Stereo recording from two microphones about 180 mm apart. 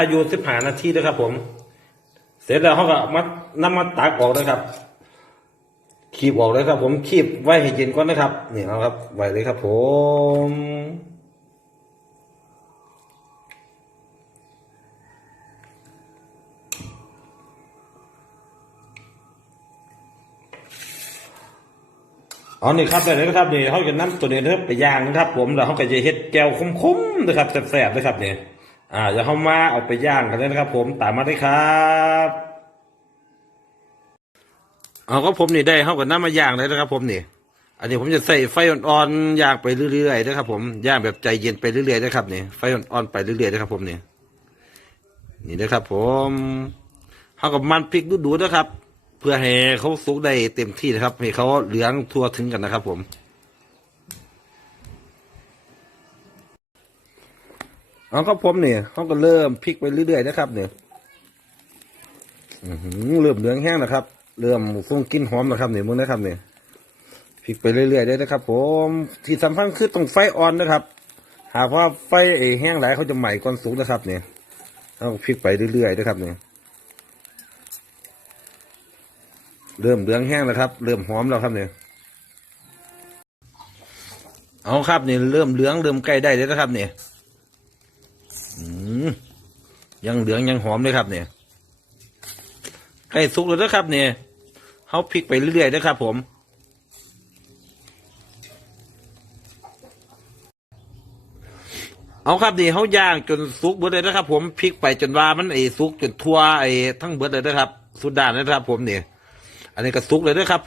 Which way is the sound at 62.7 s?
Centre (ahead or behind).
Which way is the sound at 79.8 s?
10° left (ahead or behind).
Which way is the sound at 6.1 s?
Centre (ahead or behind).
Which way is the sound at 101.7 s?
Centre (ahead or behind).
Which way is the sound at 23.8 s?
25° left (ahead or behind).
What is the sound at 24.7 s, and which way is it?
A man's voice, centre (ahead or behind).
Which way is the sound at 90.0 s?
5° right (ahead or behind).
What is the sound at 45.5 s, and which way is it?
A man's voice, centre (ahead or behind).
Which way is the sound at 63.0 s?
15° left (ahead or behind).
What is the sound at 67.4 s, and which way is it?
Speech, 15° left (ahead or behind).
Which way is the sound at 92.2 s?
5° right (ahead or behind).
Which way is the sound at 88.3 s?
10° right (ahead or behind).